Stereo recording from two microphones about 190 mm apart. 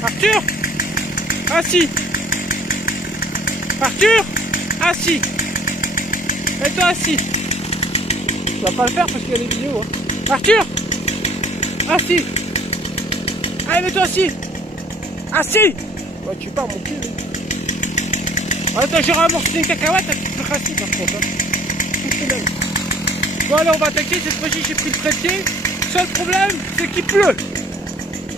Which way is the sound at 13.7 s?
5° left (ahead or behind).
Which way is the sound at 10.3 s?
Centre (ahead or behind).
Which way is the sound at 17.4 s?
40° left (ahead or behind).